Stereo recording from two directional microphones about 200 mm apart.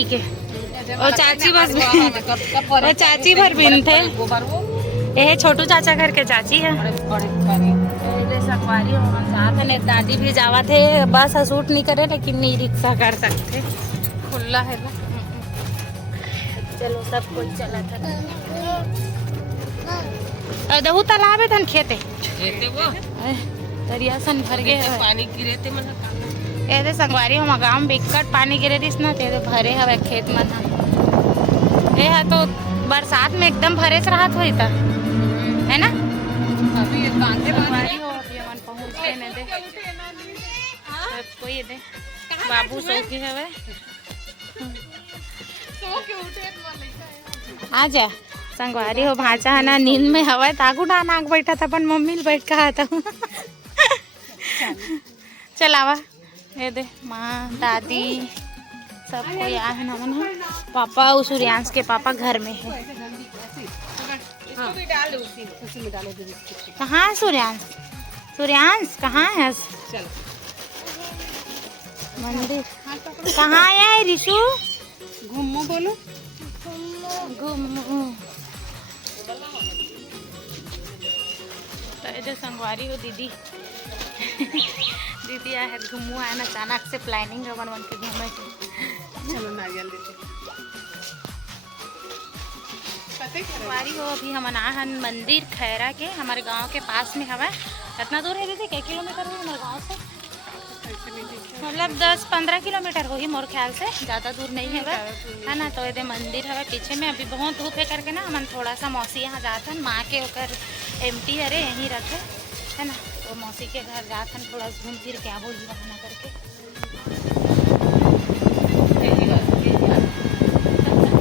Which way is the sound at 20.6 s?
15° right (ahead or behind).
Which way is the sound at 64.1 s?
50° right (ahead or behind).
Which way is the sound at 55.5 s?
5° left (ahead or behind).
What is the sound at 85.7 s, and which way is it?
A woman's voice, 5° left (ahead or behind).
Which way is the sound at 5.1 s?
35° left (ahead or behind).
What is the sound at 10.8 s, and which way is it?
A woman's voice, 15° left (ahead or behind).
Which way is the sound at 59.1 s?
5° right (ahead or behind).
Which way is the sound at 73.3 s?
15° left (ahead or behind).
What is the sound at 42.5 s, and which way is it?
A woman's voice, 10° left (ahead or behind).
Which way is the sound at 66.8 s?
5° left (ahead or behind).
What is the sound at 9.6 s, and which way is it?
Speech, 40° left (ahead or behind).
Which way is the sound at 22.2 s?
35° left (ahead or behind).